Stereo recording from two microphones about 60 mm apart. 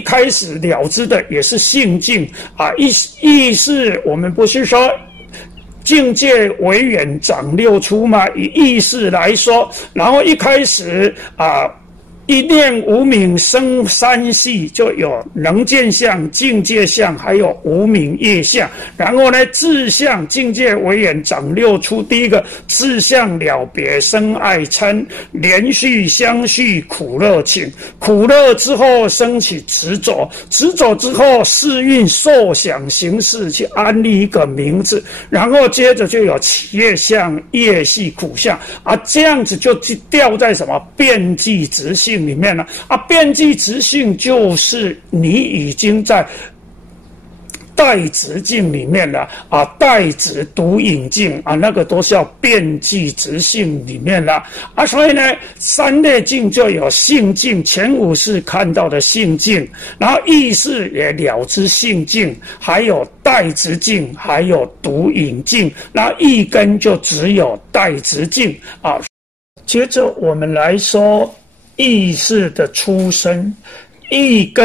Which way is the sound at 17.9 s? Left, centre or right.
Left.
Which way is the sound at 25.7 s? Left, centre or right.
Left.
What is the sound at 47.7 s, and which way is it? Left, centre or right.
Speech, left.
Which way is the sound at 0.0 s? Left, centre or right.
Left.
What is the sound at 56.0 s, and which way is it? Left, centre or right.
Speech, left.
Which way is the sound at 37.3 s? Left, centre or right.
Left.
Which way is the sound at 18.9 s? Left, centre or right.
Left.